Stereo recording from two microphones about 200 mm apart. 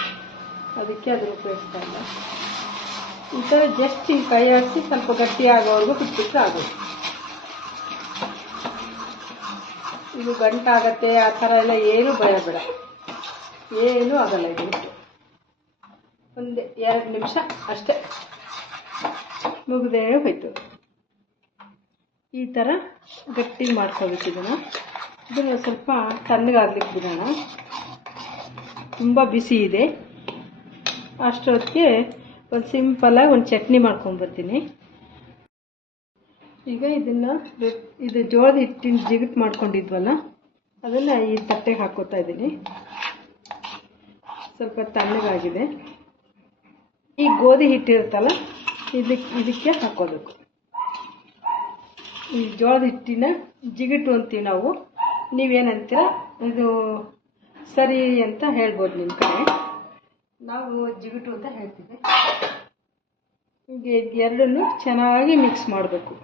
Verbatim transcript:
ಅದಕ್ಕೆ ಅದ್ರ ಉಪಯೋಗಿಸ್ತಾ ಇಲ್ಲ. ಈ ಥರ ಜಸ್ಟ್ ಈ ಕೈ ಆಡಿಸಿ ಸ್ವಲ್ಪ ಗಟ್ಟಿ ಆಗೋವರೆಗೂ ಬಿಟ್ಬಿಟ್ರೆ ಆಗೋದು. ಇದು ಗಂಟಾಗತ್ತೆ ಆ ಥರ ಎಲ್ಲ ಏನು ಭಯ ಬೇಡ, ಏನೂ ಆಗಲ್ಲ. ಇದು ಒಂದು ಎರಡು ನಿಮಿಷ ಅಷ್ಟೇ ಮುಗಿದೇ ಹೋಯ್ತು. ಈ ಥರ ಗಟ್ಟಿ ಮಾಡ್ಕೋಬೇಕು ಇದನ್ನು. ಇದನ್ನು ಸ್ವಲ್ಪ ತಣ್ಣಗಾಗ್ಲಿಕ್ಕೆ ಬಿಡೋಣ. ತುಂಬ ಬಿಸಿ ಇದೆ. ಅಷ್ಟೊತ್ತಿಗೆ ಒಂದು ಸಿಂಪಲಾಗಿ ಒಂದು ಚಟ್ನಿ ಮಾಡ್ಕೊಂಬರ್ತೀನಿ. ಈಗ ಇದನ್ನು ಇದು ಜೋಳದ ಹಿಟ್ಟಿನ ಜಿಗುಟ್ ಮಾಡ್ಕೊಂಡಿದ್ವಲ್ಲ ಅದನ್ನು ಈ ತಟ್ಟೆಗೆ ಹಾಕೋತಾ ಇದ್ದೀನಿ. ಸ್ವಲ್ಪ ತಣ್ಣಗಾಗಿದೆ. ಈ ಗೋಧಿ ಹಿಟ್ಟಿರುತ್ತಲ್ಲ ಇದಕ್ಕೆ ಇದಕ್ಕೆ ಹಾಕೋಬೇಕು. ಈ ಜೋಳದ ಹಿಟ್ಟಿನ ಜಿಗುಟು ಅಂತೀವಿ ನಾವು, ನೀವೇನಂತೀರ ಇದು ಸರಿ ಅಂತ ಹೇಳ್ಬೋದು ನಿಮ್ಮ ಕಡೆ. ನಾವು ಜಿಗುಟು ಅಂತ ಹೇಳ್ತೀವಿ. ಹೀಗೆ ಎರಡನ್ನು ಚೆನ್ನಾಗಿ ಮಿಕ್ಸ್ ಮಾಡಬೇಕು.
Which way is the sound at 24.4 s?
5° left (ahead or behind).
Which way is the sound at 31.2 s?
35° left (ahead or behind).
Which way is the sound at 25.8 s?
35° left (ahead or behind).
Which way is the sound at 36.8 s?
40° left (ahead or behind).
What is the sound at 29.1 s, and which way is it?
A woman's voice, 40° left (ahead or behind).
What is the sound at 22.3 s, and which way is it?
A woman's voice, 45° left (ahead or behind).